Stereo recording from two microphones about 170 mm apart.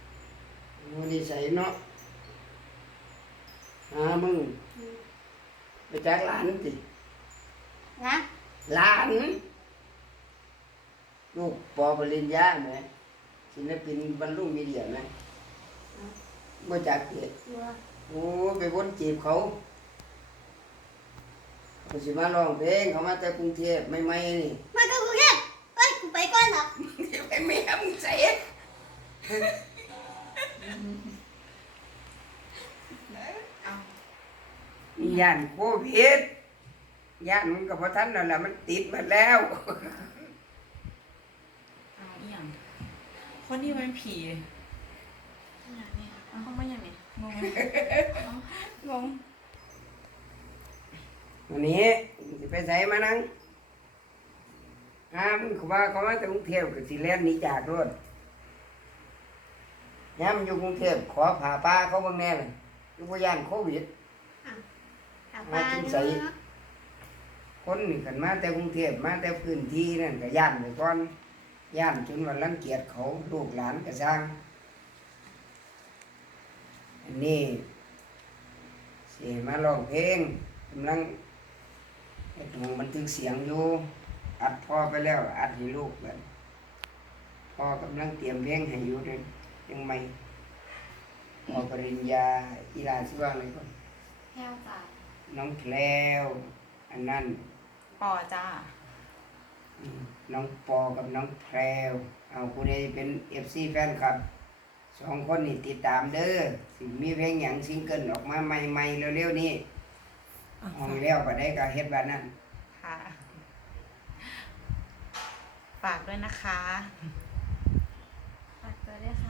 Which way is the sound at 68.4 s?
20° right (ahead or behind).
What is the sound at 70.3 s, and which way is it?
A man's voice, 15° right (ahead or behind).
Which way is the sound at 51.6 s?
10° right (ahead or behind).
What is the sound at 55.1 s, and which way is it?
A man's voice, 10° right (ahead or behind).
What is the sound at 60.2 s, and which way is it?
A man's voice, 15° right (ahead or behind).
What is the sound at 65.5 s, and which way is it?
A woman's voice, 5° left (ahead or behind).